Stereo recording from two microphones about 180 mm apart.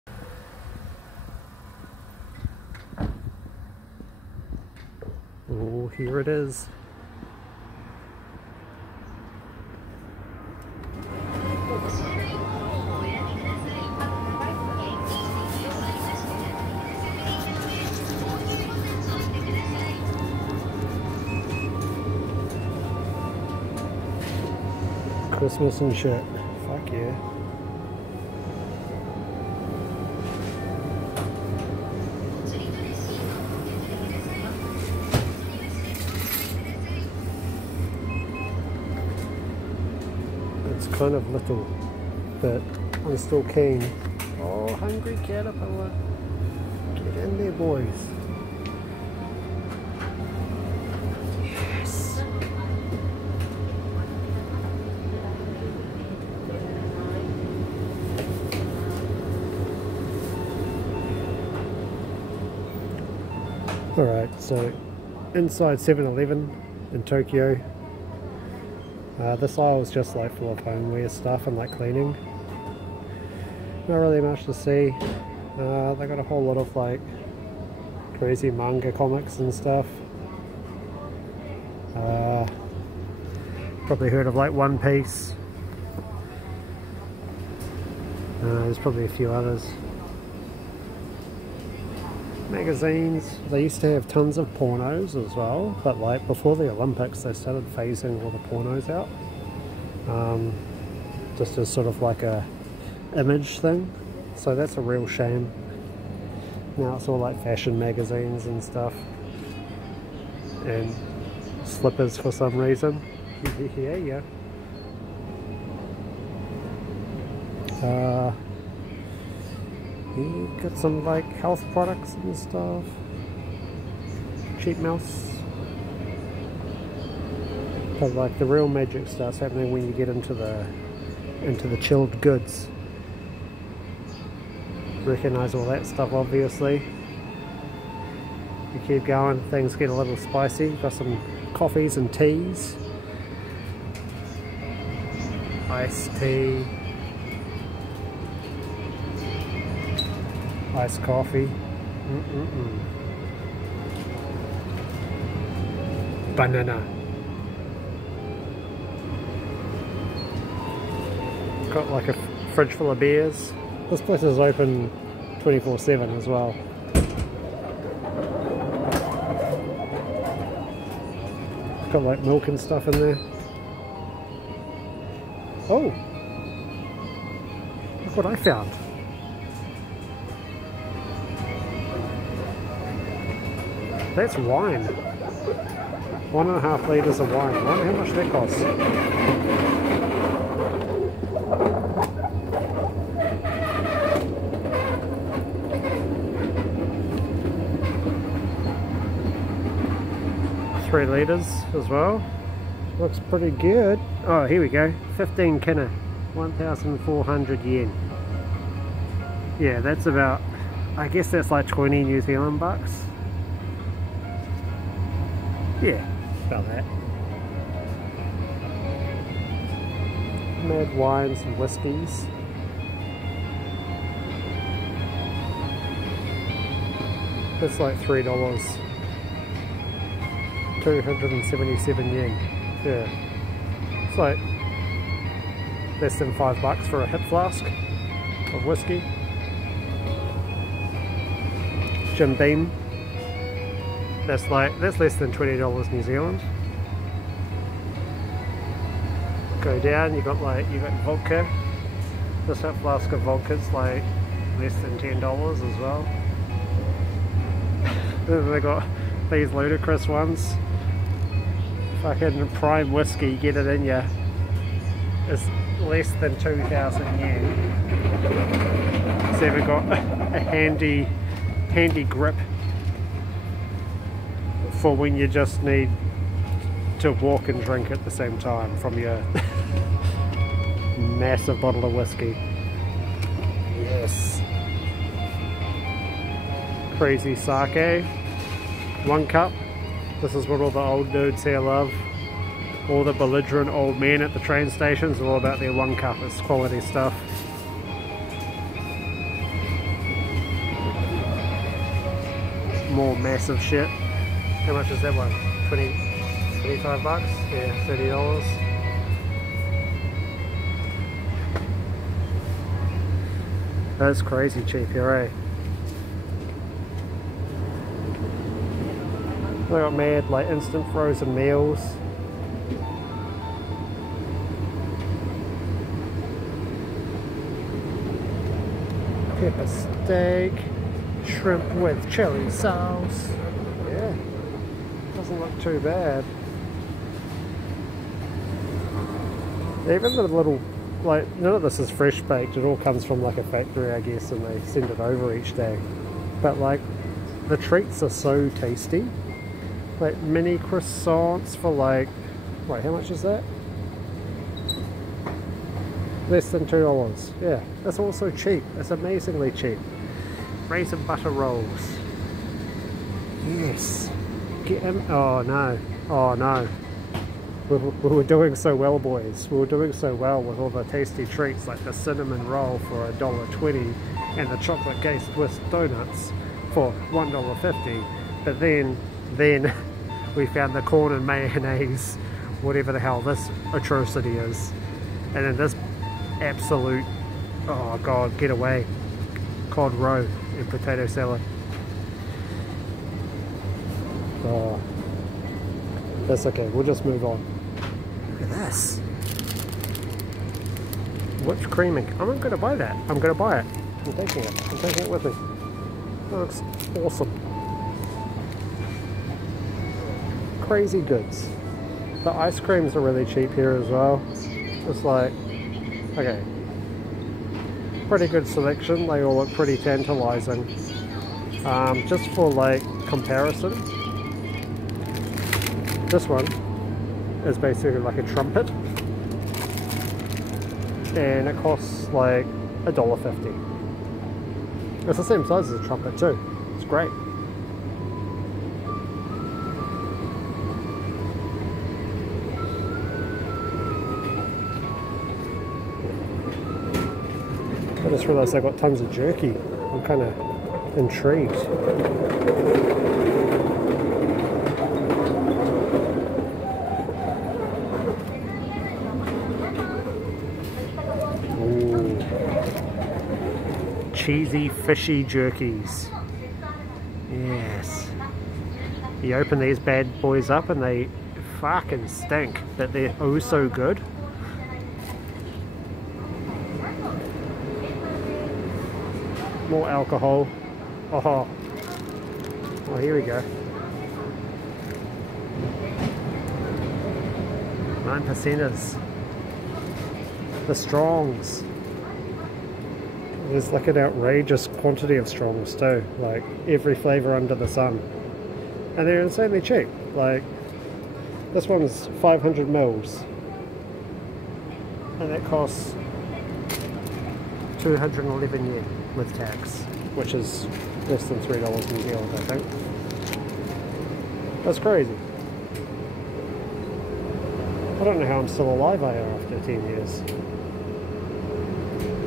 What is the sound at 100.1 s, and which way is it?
Speech, 20° right (ahead or behind).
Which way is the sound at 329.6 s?
Centre (ahead or behind).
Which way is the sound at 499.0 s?
65° right (ahead or behind).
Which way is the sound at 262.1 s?
Centre (ahead or behind).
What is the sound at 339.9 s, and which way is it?
Speech, 15° right (ahead or behind).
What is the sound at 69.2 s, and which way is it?
Speech, 45° right (ahead or behind).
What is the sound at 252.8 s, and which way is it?
Speech, 10° left (ahead or behind).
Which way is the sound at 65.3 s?
55° right (ahead or behind).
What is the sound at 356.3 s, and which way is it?
Speech, 30° right (ahead or behind).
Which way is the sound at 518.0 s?
45° right (ahead or behind).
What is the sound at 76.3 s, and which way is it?
Speech, 30° right (ahead or behind).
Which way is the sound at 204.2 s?
5° right (ahead or behind).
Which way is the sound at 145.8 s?
15° right (ahead or behind).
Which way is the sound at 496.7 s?
45° right (ahead or behind).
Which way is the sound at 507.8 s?
25° right (ahead or behind).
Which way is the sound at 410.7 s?
15° right (ahead or behind).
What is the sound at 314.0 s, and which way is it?
Speech, 20° right (ahead or behind).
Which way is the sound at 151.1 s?
20° right (ahead or behind).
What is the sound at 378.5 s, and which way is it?
Speech, 10° left (ahead or behind).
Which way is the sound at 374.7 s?
30° left (ahead or behind).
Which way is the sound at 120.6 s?
20° right (ahead or behind).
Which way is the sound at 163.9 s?
35° right (ahead or behind).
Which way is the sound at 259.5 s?
Centre (ahead or behind).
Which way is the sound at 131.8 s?
25° right (ahead or behind).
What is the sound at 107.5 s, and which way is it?
Speech, 50° right (ahead or behind).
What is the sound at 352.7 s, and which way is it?
Speech, 25° right (ahead or behind).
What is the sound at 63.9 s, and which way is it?
Music, 55° right (ahead or behind).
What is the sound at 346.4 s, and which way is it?
Speech, 15° right (ahead or behind).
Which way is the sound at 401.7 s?
5° right (ahead or behind).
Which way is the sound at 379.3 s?
5° right (ahead or behind).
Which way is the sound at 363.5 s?
30° right (ahead or behind).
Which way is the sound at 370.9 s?
10° right (ahead or behind).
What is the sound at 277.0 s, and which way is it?
Speech, centre (ahead or behind).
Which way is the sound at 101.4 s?
30° right (ahead or behind).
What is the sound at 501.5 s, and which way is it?
A woman's voice, 40° right (ahead or behind).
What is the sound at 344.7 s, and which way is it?
Speech, 20° right (ahead or behind).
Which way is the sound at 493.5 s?
50° right (ahead or behind).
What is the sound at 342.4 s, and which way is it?
Speech, 40° right (ahead or behind).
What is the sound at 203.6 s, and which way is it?
Speech, 20° right (ahead or behind).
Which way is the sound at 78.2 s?
35° right (ahead or behind).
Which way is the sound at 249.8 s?
Centre (ahead or behind).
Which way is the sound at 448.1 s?
40° right (ahead or behind).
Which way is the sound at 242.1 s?
15° right (ahead or behind).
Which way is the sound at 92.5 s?
10° right (ahead or behind).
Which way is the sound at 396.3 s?
25° right (ahead or behind).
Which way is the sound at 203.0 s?
30° right (ahead or behind).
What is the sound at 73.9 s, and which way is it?
Speech, 60° right (ahead or behind).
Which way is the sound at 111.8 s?
Centre (ahead or behind).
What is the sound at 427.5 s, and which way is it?
Speech, 5° left (ahead or behind).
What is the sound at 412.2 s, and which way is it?
Speech, 5° right (ahead or behind).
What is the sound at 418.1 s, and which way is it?
Speech, centre (ahead or behind).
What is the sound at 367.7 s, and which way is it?
Speech, 20° right (ahead or behind).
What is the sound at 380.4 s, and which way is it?
Speech, centre (ahead or behind).